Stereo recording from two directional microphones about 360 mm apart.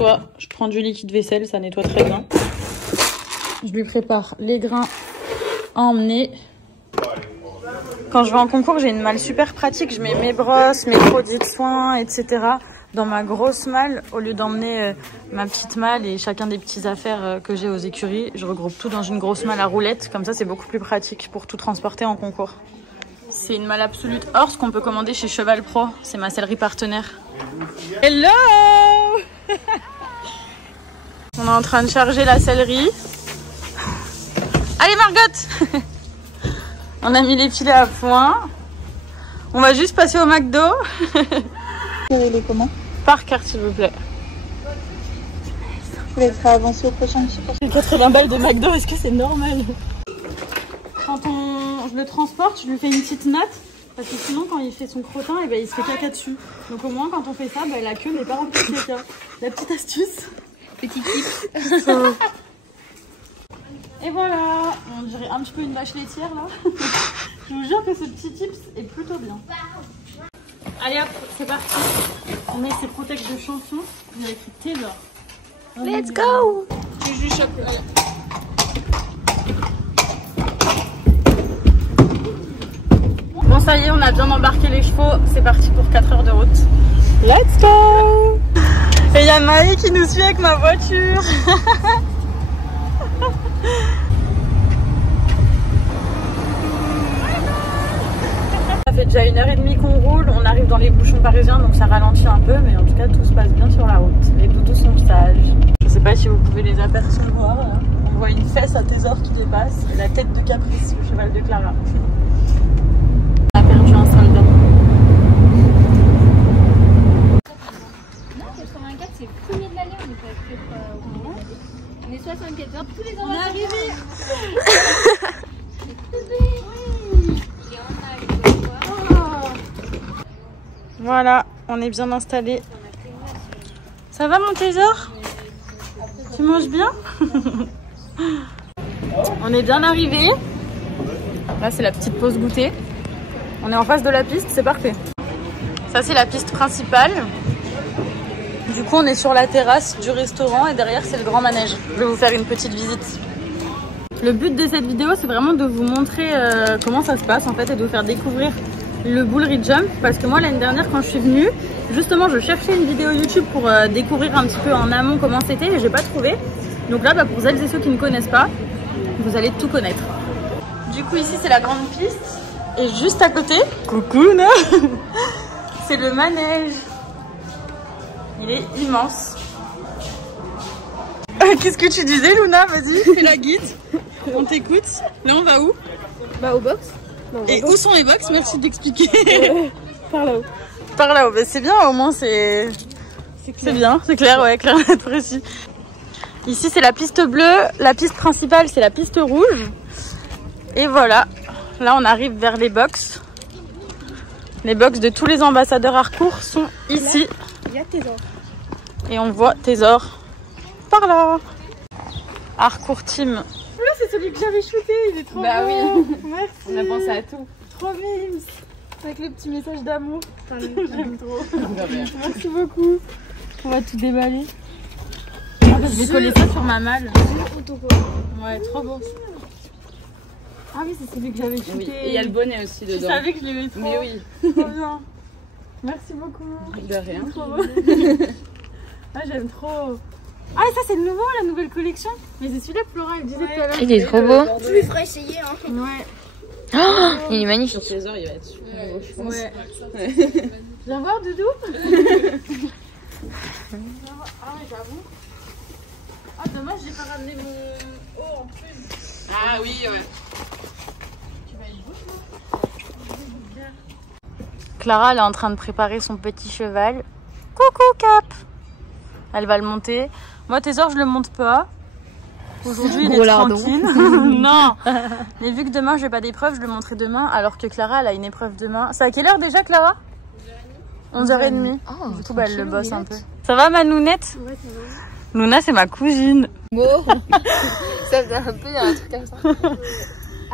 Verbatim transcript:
Je prends du liquide vaisselle, ça nettoie très bien. Je lui prépare les grains à emmener. Quand je vais en concours, j'ai une malle super pratique. Je mets mes brosses, mes produits de soins, et cetera dans ma grosse malle au lieu d'emmener euh, ma petite malle et chacun des petites affaires euh, que j'ai aux écuries. Je regroupe tout dans une grosse malle à roulettes. Comme ça, c'est beaucoup plus pratique pour tout transporter en concours. C'est une malle Absolute Horse qu'on peut commander chez Cheval Pro. C'est ma sellerie partenaire. Hello! On est en train de charger la sellerie. Allez Margot! On a mis les filets à point. On va juste passer au McDo. Il est comment? Par carte s'il vous plaît. Je vais avancer au prochain support. quatre-vingts balles de McDo, est-ce que c'est normal? Quand on... je le transporte, je lui fais une petite natte. Parce que sinon quand il fait son crottin, et ben, il se fait caca dessus. Donc au moins quand on fait ça, ben, la queue n'est pas remplie de caca. La petite astuce. Petit clip. Et voilà, on dirait un petit peu une vache laitière là. Je vous jure que ce petit tips est plutôt bien. Allez hop, c'est parti. On met ses protects de chanson. Il y a écrit Taylor. Let's go. Je lui chope. Bon ça y est, on a bien embarqué les chevaux. C'est parti pour quatre heures de route. Let's go. Et il y a Maï qui nous suit avec ma voiture. Ça fait déjà une heure et demie qu'on roule, on arrive dans les bouchons parisiens donc ça ralentit un peu, mais en tout cas tout se passe bien sur la route. Les doudous sont sages. Je sais pas si vous pouvez les apercevoir, là. On voit une fesse à Thésor qui dépasse et la tête de Caprice, le cheval de Clara. On a perdu un soldat. Non, quatre-vingt-quatre c'est le premier de l'année, on est pas prêt au on est soixante-quatorze, tous les ans on est arrivé. Voilà, on est bien installé. Ça va mon Thésor? Tu manges bien? On est bien arrivé. Là c'est la petite pause goûter. On est en face de la piste, c'est parfait. Ça c'est la piste principale. Du coup on est sur la terrasse du restaurant et derrière c'est le grand manège. Je vais vous faire une petite visite. Le but de cette vidéo c'est vraiment de vous montrer euh, comment ça se passe en fait et de vous faire découvrir le Bull Ridge Jump, parce que moi l'année dernière quand je suis venue, justement je cherchais une vidéo YouTube pour euh, découvrir un petit peu en amont comment c'était et j'ai pas trouvé. Donc là bah, pour celles et ceux qui ne connaissent pas, vous allez tout connaître. Du coup ici c'est la grande piste et juste à côté, coucou c'est le manège. Il est immense. Qu'est-ce que tu disais Luna? Vas-y, fais la guide. On t'écoute. Là on va où? Bah au box. Non, et où sont les box? Merci d'expliquer. Euh, par là-haut. Par là-haut, bah, c'est bien, au moins c'est c'est bien, c'est clair, ouais, clair, précis. Ici c'est la piste bleue, la piste principale c'est la piste rouge. Et voilà, là on arrive vers les box. Les box de tous les ambassadeurs Harcourt sont ici. Il y a Thésor. Et on voit Thésor par là. Harcourt Team. Là c'est celui que j'avais shooté, il est trop bah beau. Oui. Merci. On a pensé à tout. Trop mimes. Avec les petits messages d'amour. J'aime trop. Merci beaucoup. On va tout déballer. En fait, je vais coller ça sur ma malle. Ouais, trop beau. Ah oui, c'est celui que j'avais shooté. Oui. Et il y a le bonnet aussi dedans. Je savais que je l'aimais trop. Mais oui. Trop bien. Merci beaucoup. De rien. Trop beau. Ah, j'aime trop. Ah, ça c'est le nouveau, la nouvelle collection. Mais c'est celui-là que Flora elle disait tout à l'heure. Il est trop beau. Tu lui feras essayer. Hein. Ouais. Oh, il est magnifique. Sur Thésor, il va être super beau, je pense. Ouais. ouais. Viens voir, Doudou. Ah ouais, j'avoue. Ah, dommage, j'ai pas ramené mon haut en plus. Ah oui, ouais. Tu vas être beau, là. Clara, elle est en train de préparer son petit cheval. Coucou, Cap. Elle va le monter. Moi, Thésor, je le monte pas. Aujourd'hui, il est tranquille. Non. Mais vu que demain, je n'ai pas d'épreuve, je le montrerai demain. Alors que Clara, elle a une épreuve demain. C'est à quelle heure déjà, Clara? onze heures trente. Oh, du coup, bah, elle le bosse un peu. Ça va, ma nounette? Ouais, ça va. Luna, c'est ma cousine. Bon. Ça faisait un peu, il y a un truc comme ça.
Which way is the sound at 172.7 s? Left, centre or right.
Centre.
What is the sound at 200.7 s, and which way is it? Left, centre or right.
Speech, centre.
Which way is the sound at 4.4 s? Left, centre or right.
Centre.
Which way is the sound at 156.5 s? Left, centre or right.
Centre.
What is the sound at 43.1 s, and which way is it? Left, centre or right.
A woman's voice, centre.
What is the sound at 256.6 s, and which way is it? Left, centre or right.
Speech, centre.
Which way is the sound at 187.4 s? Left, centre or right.
Centre.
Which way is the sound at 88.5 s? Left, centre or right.
Centre.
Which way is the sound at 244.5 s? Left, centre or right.
Left.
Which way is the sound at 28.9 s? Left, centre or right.
Left.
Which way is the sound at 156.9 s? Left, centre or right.
Centre.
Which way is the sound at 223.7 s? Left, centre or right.
Centre.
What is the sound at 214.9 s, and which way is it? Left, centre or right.
Speech, centre.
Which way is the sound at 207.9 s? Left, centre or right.
Right.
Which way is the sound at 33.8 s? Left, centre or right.
Centre.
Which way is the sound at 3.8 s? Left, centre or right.
Centre.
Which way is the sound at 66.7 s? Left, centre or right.
Centre.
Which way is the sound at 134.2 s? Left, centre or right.
Centre.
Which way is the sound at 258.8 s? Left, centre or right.
Centre.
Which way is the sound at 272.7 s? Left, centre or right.
Centre.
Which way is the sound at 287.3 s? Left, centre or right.
Centre.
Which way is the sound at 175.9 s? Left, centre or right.
Centre.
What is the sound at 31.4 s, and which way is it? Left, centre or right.
A woman's voice, centre.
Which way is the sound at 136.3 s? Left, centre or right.
Centre.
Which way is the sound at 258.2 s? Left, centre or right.
Left.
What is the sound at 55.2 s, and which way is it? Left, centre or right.
Speech, centre.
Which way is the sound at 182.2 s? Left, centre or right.
Centre.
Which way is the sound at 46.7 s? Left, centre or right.
Centre.